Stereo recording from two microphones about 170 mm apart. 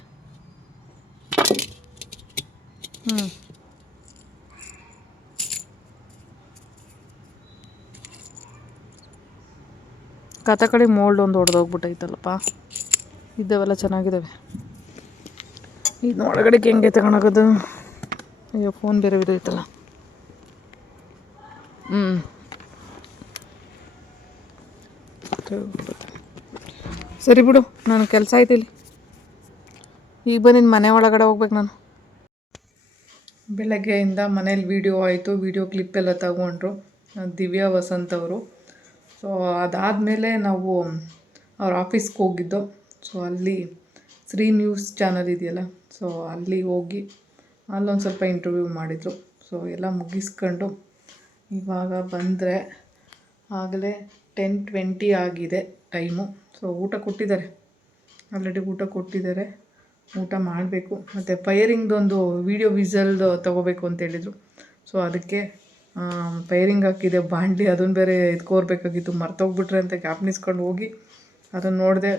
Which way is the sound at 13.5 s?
25° left (ahead or behind).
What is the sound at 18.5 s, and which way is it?
A woman's voice, 25° left (ahead or behind).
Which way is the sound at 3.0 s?
Centre (ahead or behind).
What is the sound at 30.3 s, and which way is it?
A woman's voice, 30° left (ahead or behind).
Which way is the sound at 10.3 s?
20° left (ahead or behind).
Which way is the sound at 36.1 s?
15° right (ahead or behind).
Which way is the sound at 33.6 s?
10° right (ahead or behind).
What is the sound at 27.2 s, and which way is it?
Speech, 45° left (ahead or behind).